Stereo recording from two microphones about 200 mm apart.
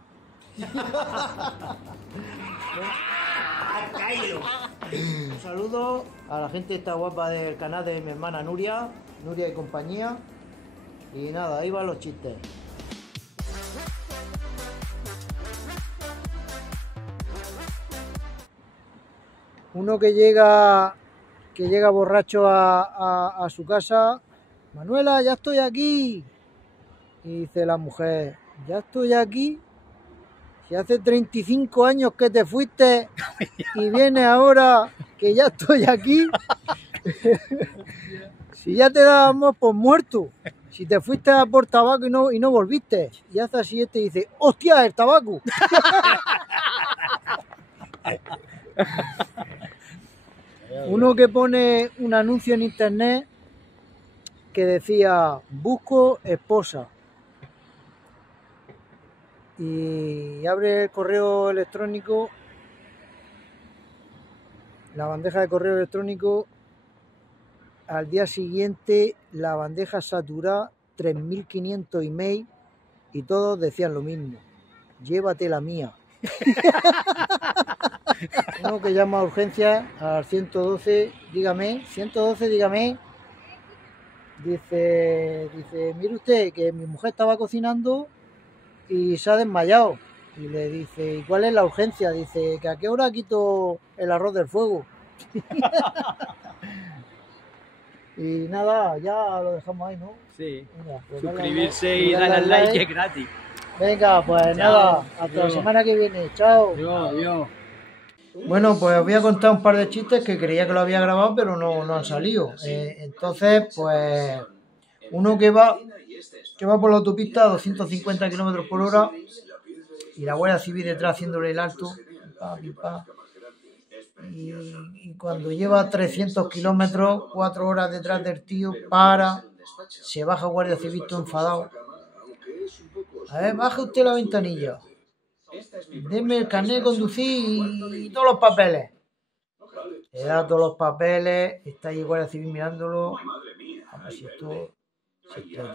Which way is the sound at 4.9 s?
20° left (ahead or behind).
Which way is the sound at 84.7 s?
10° right (ahead or behind).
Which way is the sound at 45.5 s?
Centre (ahead or behind).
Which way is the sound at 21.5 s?
10° right (ahead or behind).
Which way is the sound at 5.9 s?
20° left (ahead or behind).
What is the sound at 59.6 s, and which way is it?
Speech, 10° right (ahead or behind).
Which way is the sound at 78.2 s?
5° right (ahead or behind).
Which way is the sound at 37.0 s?
10° right (ahead or behind).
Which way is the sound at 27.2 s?
10° right (ahead or behind).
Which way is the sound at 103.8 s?
20° right (ahead or behind).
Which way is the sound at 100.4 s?
10° right (ahead or behind).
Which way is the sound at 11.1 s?
25° left (ahead or behind).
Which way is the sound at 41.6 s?
10° right (ahead or behind).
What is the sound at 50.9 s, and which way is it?
Speech, 10° right (ahead or behind).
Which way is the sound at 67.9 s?
10° right (ahead or behind).